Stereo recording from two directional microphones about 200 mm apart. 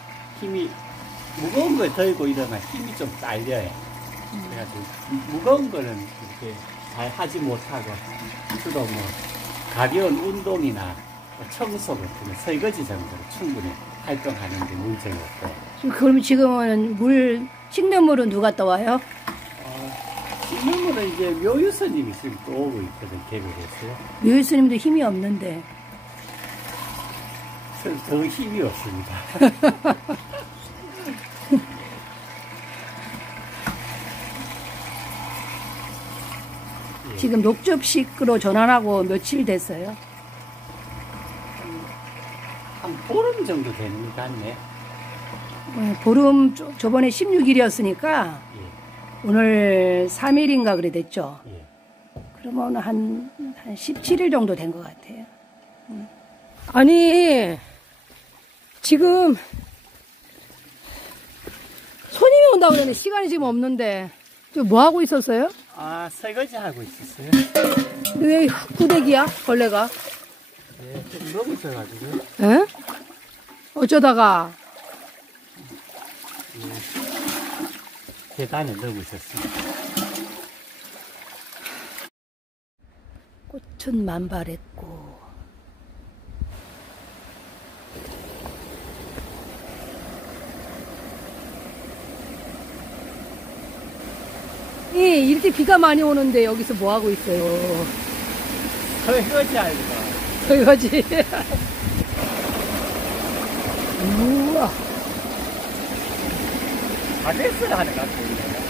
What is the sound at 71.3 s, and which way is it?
Music, 10° right (ahead or behind).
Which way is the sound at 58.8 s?
10° left (ahead or behind).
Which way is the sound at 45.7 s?
10° left (ahead or behind).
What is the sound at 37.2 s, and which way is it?
Speech, 5° left (ahead or behind).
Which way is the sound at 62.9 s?
5° left (ahead or behind).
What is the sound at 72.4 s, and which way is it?
Speech, 5° right (ahead or behind).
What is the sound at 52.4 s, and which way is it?
Speech, 5° left (ahead or behind).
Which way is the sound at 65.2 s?
5° left (ahead or behind).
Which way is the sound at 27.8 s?
10° right (ahead or behind).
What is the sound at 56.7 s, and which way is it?
Speech, 5° left (ahead or behind).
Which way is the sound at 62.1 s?
35° left (ahead or behind).